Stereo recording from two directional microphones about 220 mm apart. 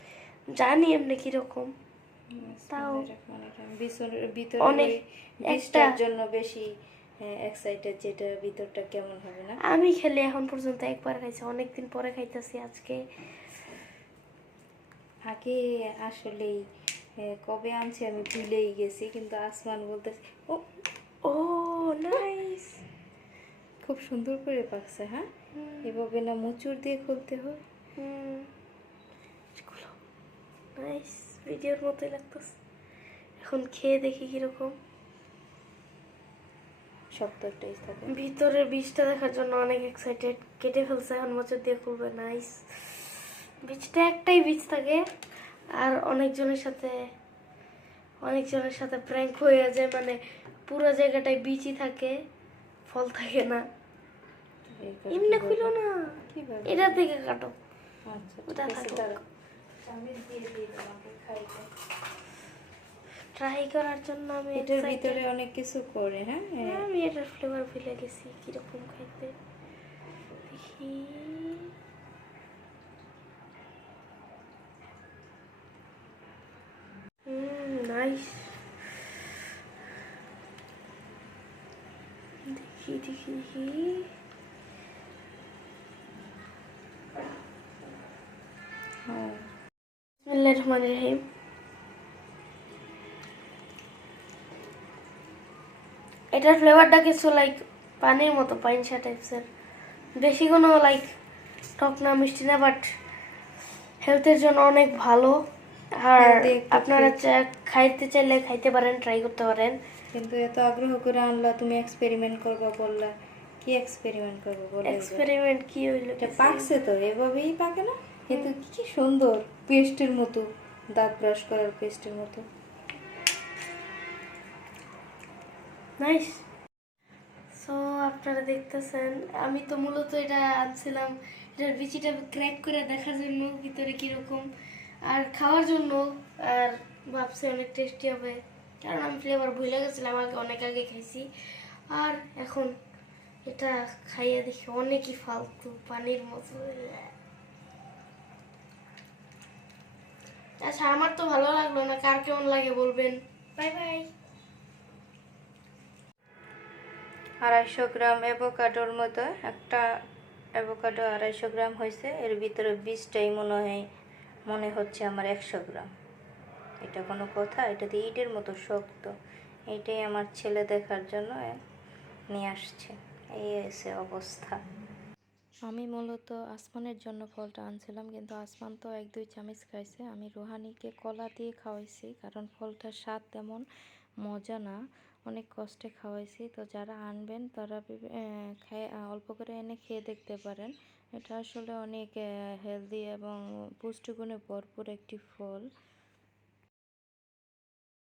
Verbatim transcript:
জানি এমনি কিরকম, তাও অনেক একটার জন্য বেশি এক্সাইটেড যেটা ভিতরটা কেমন হবে না। আমি খেলে এখন পর্যন্ত একবার খাইছি, অনেকদিন পরে খাইতেছি আজকে। আগে আসলেই কবে আনছি আমি ভুলেই গেছি, কিন্তু আসমান বলতেছে ও ও নাইস, খুব সুন্দর করে পাকছে। হ্যাঁ, এভাবে না মুচুর দিয়ে খুলতে হয়। হুম, নাইস, ভিডিওর মতোই লাগতেছে। এখন খেয়ে দেখি কিরকম। সত্তরটাই থাকে ভিতরের বীজটা দেখার জন্য অনেক এক্সাইটেড। কেটে ফেলছে, এখন মুচুর দিয়ে খুলবে। নাইস, বীজটা একটাই বীজ থাকে, আর অনেকজনের সাথে অনেকজনের সাথে প্র্যাঙ্ক হয়ে যায়, মানে পুরো জায়গাটায় বীজই থাকে, ফল থাকে না। এমনি খুলো না, এটা থেকে কাটো। ট্রাই করার জন্য আমি এটার ভিতরে অনেক কিছু করে। হ্যাঁ, আমি এটার ফ্লেভার ফেলে গেছি কিরকম খাইতে। দেখি হুম নাইস, দেখি দেখি দেখি হ্যাঁ, বিসমিল্লাহির রহমানির রহিম। এটার ফ্লেভারটা কিছু লাইক পানির মতো, পাইনসা টাইপসের, বেশি কোনো লাইক টক না, মিষ্টি না, বাট হেলথের জন্য অনেক ভালো। আর আপনারা খাইতে চাইলে খাইতে পারেন, ট্রাই করতে পারেন। কিন্তু এত আগ্রহ করে আনলা, তুমি এক্সপেরিমেন্ট করবা বললা, কি এক্সপেরিমেন্ট করবো বলো? এক্সপেরিমেন্ট কি হইলো? এটা পাকছে তো, এভাবেই পাকে না, কিন্তু কি সুন্দর পেস্টের মতো, দাঁত ব্রাশ করার পেস্টের মতো। নাইস। সো আপনারা দেখতেছেন, আমি তো মূলত এটা আনছিলাম এটার বিচিটা ক্র্যাক করে দেখার জন্য ভিতরে কিরকম, আর খাওয়ার জন্য। আর ভাবছি অনেক টেস্টি হবে, কারণ আমি ফ্লেভার ভুলে গেছিলাম, আগে অনেক আগে খাইছি। আর এখন এটা খাইয়ে দেখি অনেকই ফালতু, পানির মতো। আচ্ছা, আমার তো ভালো লাগলো না, কার কেমন লাগে বলবেন। Bye bye. আড়াইশো গ্রাম অ্যাভোকাডোর মতো, একটা অ্যাভোকাডো আড়াইশো গ্রাম হয়েছে, এর ভিতরে বীজটাই মনে হয় মনে হচ্ছে আমার একশো গ্রাম। এটা কোনো কথা? এটা দিয়ে ইটের মতো শক্ত। এইটাই আমার ছেলে দেখার জন্য নিয়ে আসছে। এই এসে অবস্থা। আমি মূলত আসমানের জন্য ফলটা আনছিলাম, কিন্তু আসমান তো এক দুই চামচ খাইছে। আমি রুহানিকে কলা দিয়ে খাওয়াইছি, কারণ ফলটার স্বাদ তেমন মজা না, অনেক কষ্টে খাওয়াইছি। তো যারা আনবেন তারা খেয়ে অল্প করে এনে খেয়ে দেখতে পারেন। এটা আসলে অনেক হেলদি এবং পুষ্টিগুণে ভরপুর একটি ফল।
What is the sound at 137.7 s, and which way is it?
A woman's voice, 15° left (ahead or behind).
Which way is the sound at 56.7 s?
5° right (ahead or behind).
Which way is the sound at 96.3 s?
10° left (ahead or behind).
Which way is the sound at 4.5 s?
5° left (ahead or behind).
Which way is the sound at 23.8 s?
25° left (ahead or behind).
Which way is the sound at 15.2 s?
30° left (ahead or behind).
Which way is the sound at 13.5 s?
5° right (ahead or behind).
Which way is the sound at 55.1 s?
Centre (ahead or behind).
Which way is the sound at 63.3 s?
Centre (ahead or behind).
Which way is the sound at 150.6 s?
20° left (ahead or behind).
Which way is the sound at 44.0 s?
Centre (ahead or behind).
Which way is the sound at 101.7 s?
10° left (ahead or behind).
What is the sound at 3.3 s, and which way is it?
Speech, 40° left (ahead or behind).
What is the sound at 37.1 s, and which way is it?
Speech, 25° left (ahead or behind).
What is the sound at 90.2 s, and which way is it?
A woman's voice, 20° left (ahead or behind).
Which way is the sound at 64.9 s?
30° left (ahead or behind).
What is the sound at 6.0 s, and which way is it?
Speech, 35° left (ahead or behind).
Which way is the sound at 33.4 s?
5° right (ahead or behind).